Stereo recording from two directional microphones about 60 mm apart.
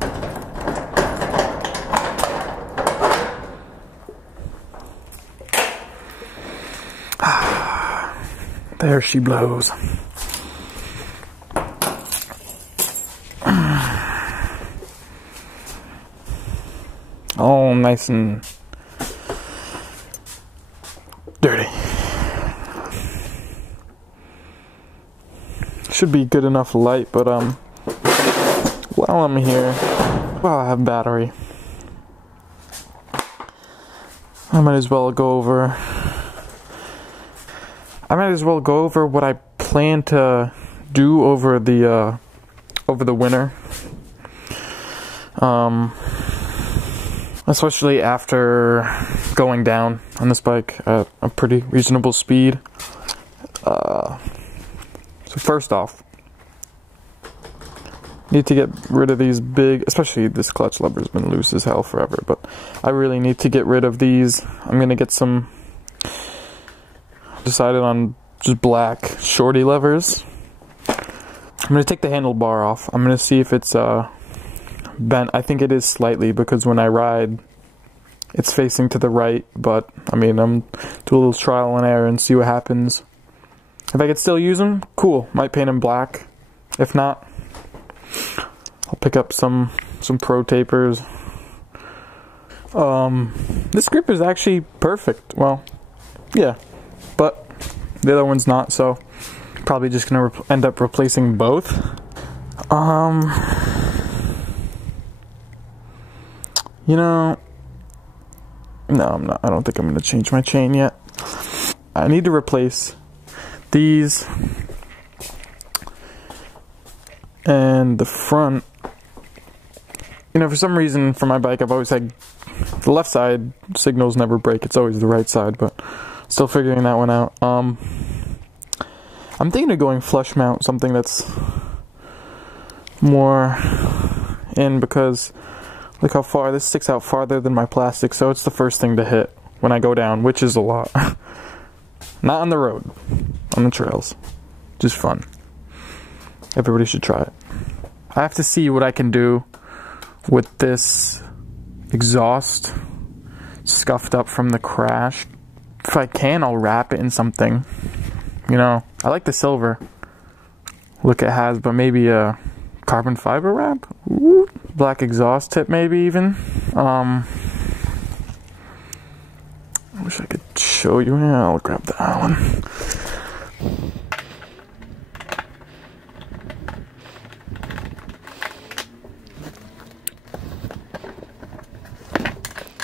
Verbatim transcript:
There she blows. All nice and dirty. Should be good enough light, but um, while I'm here, while I have battery, I might as well go over. I might as well go over what I plan to do over the uh, over the winter, um, especially after going down on this bike at a pretty reasonable speed. Uh, so first off, need to get rid of these big, especially this clutch lever's been loose as hell forever, but I really need to get rid of these. I'm gonna get some. Decided on just black shorty levers. I'm gonna take the handlebar off. I'm gonna see if it's uh, bent. I think it is slightly because when I ride, it's facing to the right. But I mean, I'm do a little trial and error and see what happens. If I could still use them, cool. Might paint them black. If not, I'll pick up some some pro tapers. Um, this grip is actually perfect. Well, yeah. But the other one's not, so probably just gonna end up replacing both. Um, you know, no, I'm not. I don't think I'm gonna change my chain yet. I need to replace these and the front. You know, for some reason, for my bike, I've always had the left side signals never break. It's always the right side, but. Still figuring that one out. Um, I'm thinking of going flush mount, something that's more in, because look how far this sticks out farther than my plastic, so it's the first thing to hit when I go down, which is a lot. Not on the road, on the trails. Just fun. Everybody should try it. I have to see what I can do with this exhaust scuffed up from the crash. If I can, I'll wrap it in something. You know, I like the silver look it has, but maybe a carbon fiber wrap? Ooh, black exhaust tip maybe even. Um, I wish I could show you. Yeah, I'll grab that one.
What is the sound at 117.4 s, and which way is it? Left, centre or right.
Speech, right.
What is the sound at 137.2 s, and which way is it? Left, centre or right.
Speech, right.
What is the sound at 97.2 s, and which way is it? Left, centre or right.
Speech, right.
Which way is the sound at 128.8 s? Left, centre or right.
Right.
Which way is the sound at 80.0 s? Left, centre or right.
Right.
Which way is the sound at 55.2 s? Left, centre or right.
Right.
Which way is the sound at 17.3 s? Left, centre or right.
Right.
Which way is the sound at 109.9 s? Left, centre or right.
Right.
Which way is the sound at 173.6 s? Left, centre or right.
Centre.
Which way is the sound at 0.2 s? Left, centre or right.
Right.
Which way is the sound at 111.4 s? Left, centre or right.
Right.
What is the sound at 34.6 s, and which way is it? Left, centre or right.
Gasp, right.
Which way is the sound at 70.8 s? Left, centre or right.
Right.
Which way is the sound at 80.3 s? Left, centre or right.
Right.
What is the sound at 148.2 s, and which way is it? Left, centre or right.
Speech, right.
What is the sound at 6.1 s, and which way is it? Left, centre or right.
Gasp, right.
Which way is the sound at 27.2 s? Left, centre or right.
Right.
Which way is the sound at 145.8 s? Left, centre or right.
Right.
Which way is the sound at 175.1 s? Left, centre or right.
Centre.